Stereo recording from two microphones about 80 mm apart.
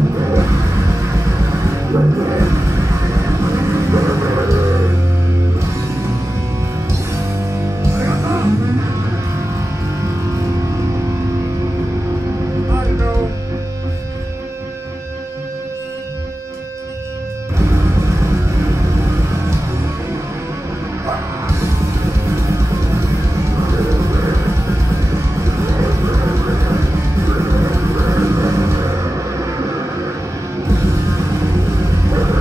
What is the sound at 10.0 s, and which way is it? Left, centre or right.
Vehicle, right.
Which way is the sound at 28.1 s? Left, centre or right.
Right.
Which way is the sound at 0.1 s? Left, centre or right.
Right.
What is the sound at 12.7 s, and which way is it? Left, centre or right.
Music, right.